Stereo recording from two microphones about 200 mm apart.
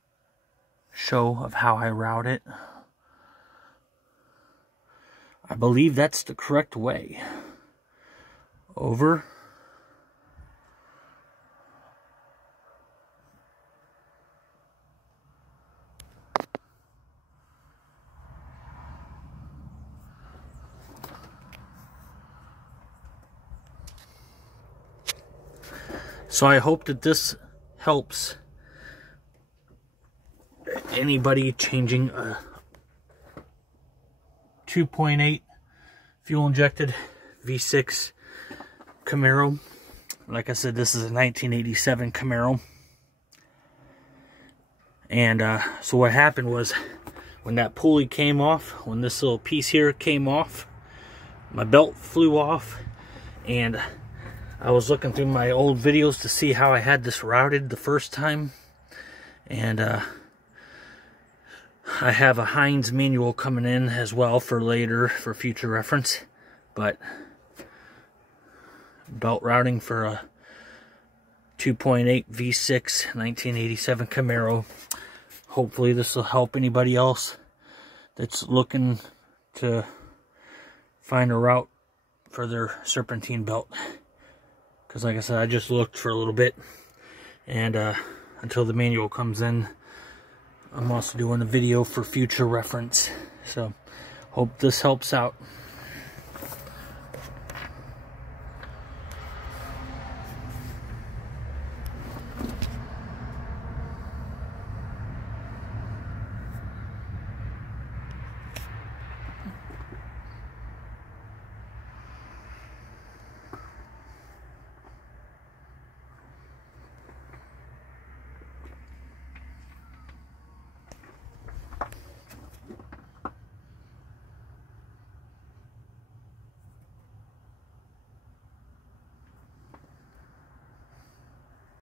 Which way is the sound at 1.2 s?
5° right (ahead or behind).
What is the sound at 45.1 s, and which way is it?
Speech, 10° right (ahead or behind).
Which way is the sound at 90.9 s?
10° right (ahead or behind).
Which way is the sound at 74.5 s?
15° right (ahead or behind).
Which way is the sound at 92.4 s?
10° right (ahead or behind).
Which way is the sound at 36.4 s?
10° right (ahead or behind).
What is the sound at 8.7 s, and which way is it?
Speech, 10° right (ahead or behind).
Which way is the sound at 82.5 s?
15° right (ahead or behind).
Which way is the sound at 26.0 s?
Centre (ahead or behind).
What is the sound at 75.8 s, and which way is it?
Speech, 10° right (ahead or behind).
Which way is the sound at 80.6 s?
10° right (ahead or behind).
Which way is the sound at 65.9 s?
Centre (ahead or behind).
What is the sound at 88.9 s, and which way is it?
Speech, 10° right (ahead or behind).